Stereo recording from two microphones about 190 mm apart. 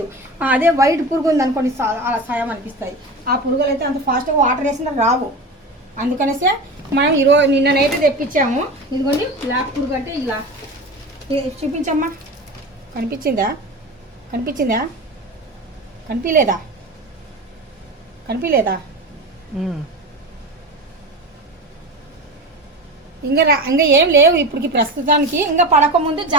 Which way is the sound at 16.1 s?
45° right (ahead or behind).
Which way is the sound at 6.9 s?
70° right (ahead or behind).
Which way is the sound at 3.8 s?
50° right (ahead or behind).